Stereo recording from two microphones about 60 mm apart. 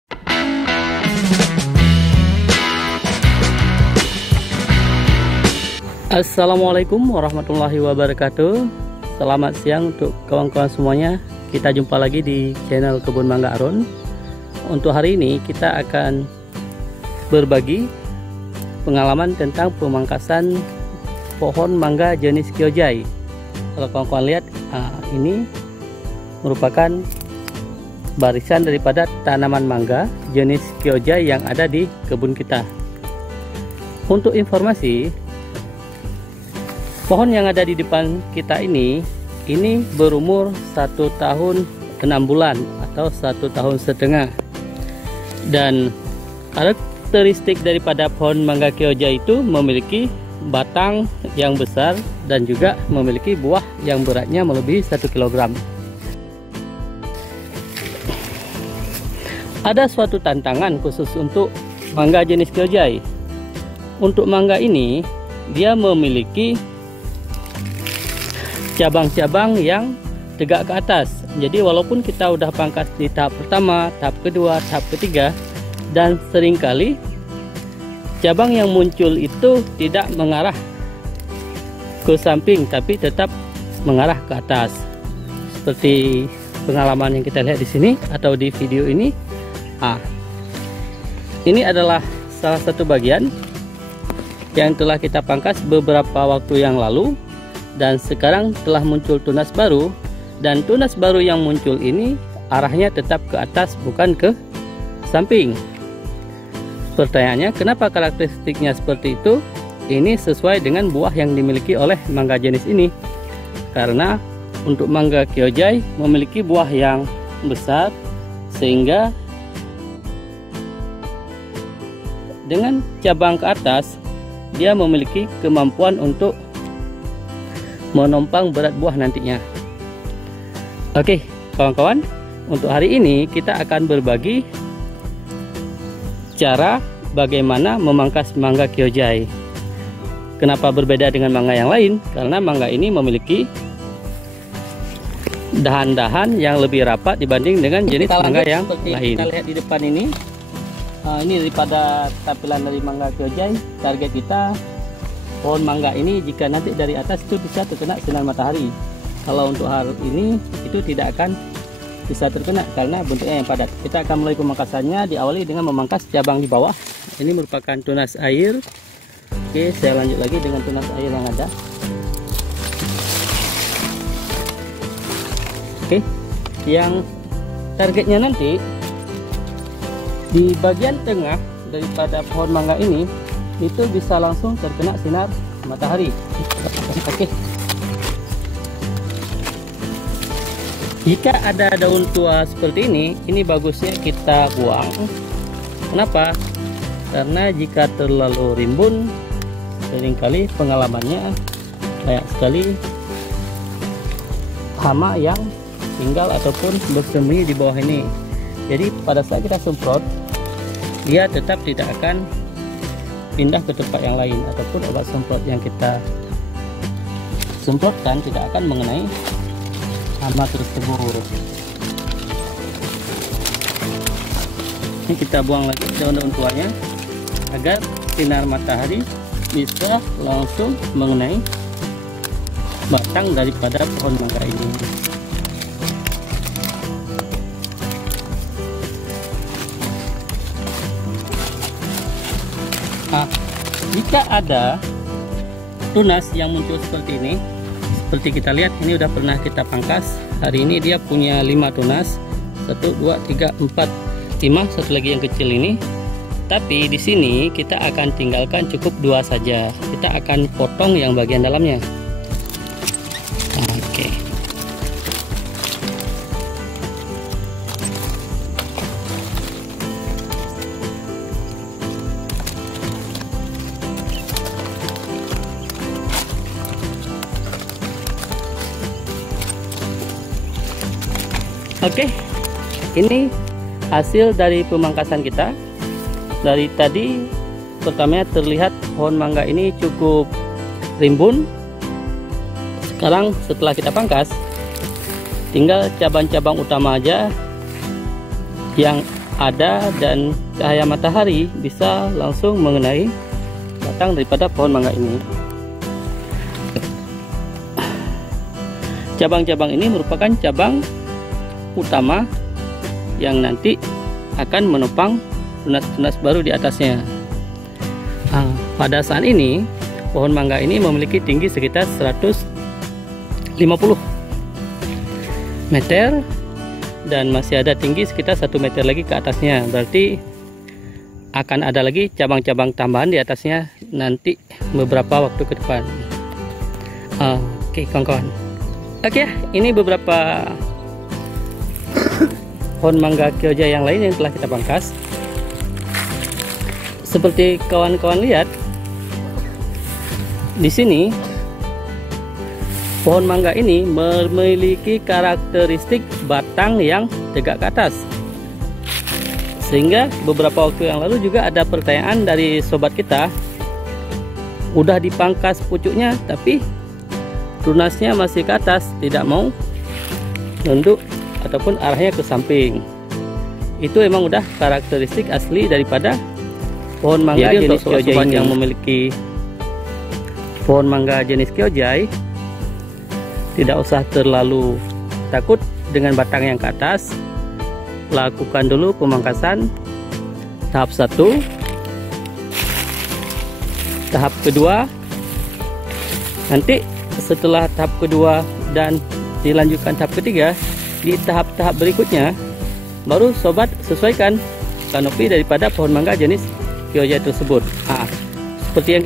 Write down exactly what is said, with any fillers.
Assalamualaikum warahmatullahi wabarakatuh. Selamat siang untuk kawan-kawan semuanya. Kita jumpa lagi di channel Kebun Mangga Arun. Untuk hari ini kita akan berbagi pengalaman tentang pemangkasan pohon mangga jenis Kyojai. Kalau kawan-kawan lihat, nah, ini merupakan barisan daripada tanaman mangga jenis Kyojai yang ada di kebun kita. Untuk informasi, pohon yang ada di depan kita ini, ini berumur satu tahun enam bulan atau satu tahun setengah. Dan karakteristik daripada pohon mangga Kyojai itu memiliki batang yang besar dan juga memiliki buah yang beratnya melebihi satu kilogram. Ada suatu tantangan khusus untuk mangga jenis Kyojai. Untuk mangga ini, dia memiliki cabang-cabang yang tegak ke atas. Jadi walaupun kita udah pangkas di tahap pertama, tahap kedua, tahap ketiga, dan seringkali cabang yang muncul itu tidak mengarah ke samping tapi tetap mengarah ke atas. Seperti pengalaman yang kita lihat di sini atau di video ini. Ah, ini adalah salah satu bagian yang telah kita pangkas beberapa waktu yang lalu. Dan sekarang telah muncul tunas baru, dan tunas baru yang muncul ini arahnya tetap ke atas bukan ke samping. Pertanyaannya, kenapa karakteristiknya seperti itu? Ini sesuai dengan buah yang dimiliki oleh mangga jenis ini. Karena untuk mangga Kyojai memiliki buah yang besar, sehingga dengan cabang ke atas dia memiliki kemampuan untuk menompang berat buah nantinya. Oke kawan-kawan, untuk hari ini kita akan berbagi cara bagaimana memangkas mangga Kyojai. Kenapa berbeda dengan mangga yang lain? Karena mangga ini memiliki dahan-dahan yang lebih rapat dibanding dengan jenis kita mangga yang lain. Kita lihat di depan ini, uh, ini daripada tampilan dari mangga Kyojai. Target kita, pohon mangga ini jika nanti dari atas itu bisa terkena sinar matahari. Kalau untuk hal ini itu tidak akan bisa terkena karena bentuknya yang padat. Kita akan mulai pemangkasannya, diawali dengan memangkas cabang di bawah. Ini merupakan tunas air. Oke, saya lanjut lagi dengan tunas air yang ada. Oke, yang targetnya nanti di bagian tengah daripada pohon mangga ini itu bisa langsung terkena sinar matahari. Oke. Jika ada daun tua seperti ini, ini bagusnya kita buang. Kenapa? Karena jika terlalu rimbun, seringkali pengalamannya banyak sekali hama yang tinggal ataupun bersembunyi di bawah ini. Jadi pada saat kita semprot, dia tetap tidak akan pindah ke tempat yang lain, ataupun obat semprot yang kita semprotkan tidak akan mengenai hama tersebut. Ini kita buang lagi daun-daun tuanya agar sinar matahari bisa langsung mengenai batang daripada pohon mangga ini. Nah, jika ada tunas yang muncul seperti ini, seperti kita lihat ini udah pernah kita pangkas. Hari ini dia punya lima tunas, satu, dua, tiga, empat, lima, satu lagi yang kecil ini. Tapi di sini kita akan tinggalkan cukup dua saja. Kita akan potong yang bagian dalamnya. Oke. Oke. Ini hasil dari pemangkasan kita. Dari tadi pertamanya terlihat pohon mangga ini cukup rimbun. Sekarang setelah kita pangkas, tinggal cabang-cabang utama aja yang ada dan cahaya matahari bisa langsung mengenai batang daripada pohon mangga ini. Cabang-cabang ini merupakan cabang utama yang nanti akan menopang tunas-tunas baru di atasnya. Nah, pada saat ini pohon mangga ini memiliki tinggi sekitar seratus lima puluh meter dan masih ada tinggi sekitar satu meter lagi ke atasnya. Berarti akan ada lagi cabang-cabang tambahan di atasnya nanti beberapa waktu ke depan. Uh, Oke, okay, kawan-kawan. Oke, okay, ini beberapa pohon mangga Kyoja yang lain yang telah kita pangkas. Seperti kawan-kawan lihat di sini, pohon mangga ini memiliki karakteristik batang yang tegak ke atas. Sehingga beberapa waktu yang lalu juga ada pertanyaan dari sobat kita, udah dipangkas pucuknya tapi tunasnya masih ke atas, tidak mau nunduk ataupun arahnya ke samping. Itu emang udah karakteristik asli daripada pohon mangga. Jadi jenis Kyojai yang memiliki pohon mangga jenis Kyojai, tidak usah terlalu takut dengan batang yang ke atas. Lakukan dulu pemangkasan tahap satu, tahap kedua. Nanti setelah tahap kedua dan dilanjutkan tahap ketiga, di tahap-tahap berikutnya baru sobat sesuaikan kanopi daripada pohon mangga jenis Kyojai tersebut. Nah, seperti yang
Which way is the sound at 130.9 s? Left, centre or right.
Centre.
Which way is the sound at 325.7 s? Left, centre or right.
Centre.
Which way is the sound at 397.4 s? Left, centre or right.
Centre.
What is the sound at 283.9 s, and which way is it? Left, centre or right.
Speech, centre.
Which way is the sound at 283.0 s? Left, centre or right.
Left.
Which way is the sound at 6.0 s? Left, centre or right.
Centre.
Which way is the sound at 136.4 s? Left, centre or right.
Centre.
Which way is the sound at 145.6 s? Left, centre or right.
Centre.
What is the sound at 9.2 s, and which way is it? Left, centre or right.
Speech, centre.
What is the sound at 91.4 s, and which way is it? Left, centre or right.
Speech, centre.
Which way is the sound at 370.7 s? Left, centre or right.
Centre.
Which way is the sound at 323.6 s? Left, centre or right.
Centre.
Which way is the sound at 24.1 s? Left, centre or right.
Centre.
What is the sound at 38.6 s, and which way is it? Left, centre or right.
Speech, left.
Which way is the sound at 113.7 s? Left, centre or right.
Left.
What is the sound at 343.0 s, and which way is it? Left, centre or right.
Speech, centre.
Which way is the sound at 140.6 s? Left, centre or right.
Centre.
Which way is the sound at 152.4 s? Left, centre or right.
Left.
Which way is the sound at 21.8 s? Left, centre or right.
Centre.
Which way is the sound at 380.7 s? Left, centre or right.
Left.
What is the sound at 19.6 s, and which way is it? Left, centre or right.
Speech, centre.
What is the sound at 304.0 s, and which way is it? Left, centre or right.
Speech, centre.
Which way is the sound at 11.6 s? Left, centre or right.
Left.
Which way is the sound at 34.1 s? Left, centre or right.
Left.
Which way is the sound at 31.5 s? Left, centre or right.
Centre.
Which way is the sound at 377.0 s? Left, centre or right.
Centre.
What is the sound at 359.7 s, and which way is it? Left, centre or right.
Speech, centre.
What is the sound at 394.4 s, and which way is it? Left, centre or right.
Speech, centre.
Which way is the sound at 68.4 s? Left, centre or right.
Centre.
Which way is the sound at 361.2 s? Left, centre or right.
Left.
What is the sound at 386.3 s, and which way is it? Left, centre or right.
Speech, left.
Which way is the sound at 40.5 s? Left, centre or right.
Centre.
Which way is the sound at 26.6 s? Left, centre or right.
Centre.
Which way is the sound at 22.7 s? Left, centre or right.
Centre.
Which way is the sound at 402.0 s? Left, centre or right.
Centre.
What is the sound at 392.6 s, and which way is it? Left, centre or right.
Music, right.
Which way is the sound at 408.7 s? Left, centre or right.
Centre.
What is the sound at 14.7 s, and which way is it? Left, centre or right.
Speech, centre.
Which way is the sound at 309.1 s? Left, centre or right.
Centre.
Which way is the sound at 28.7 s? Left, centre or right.
Left.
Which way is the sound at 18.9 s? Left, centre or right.
Centre.